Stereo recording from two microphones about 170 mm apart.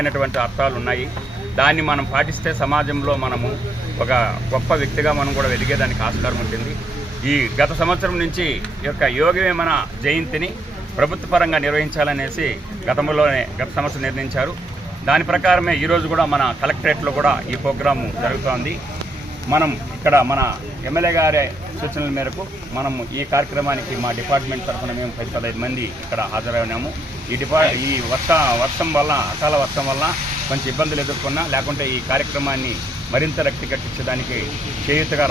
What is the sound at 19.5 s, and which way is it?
Speech, 15° right (ahead or behind).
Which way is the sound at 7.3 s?
Centre (ahead or behind).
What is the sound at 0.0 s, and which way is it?
Speech, centre (ahead or behind).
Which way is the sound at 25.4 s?
15° right (ahead or behind).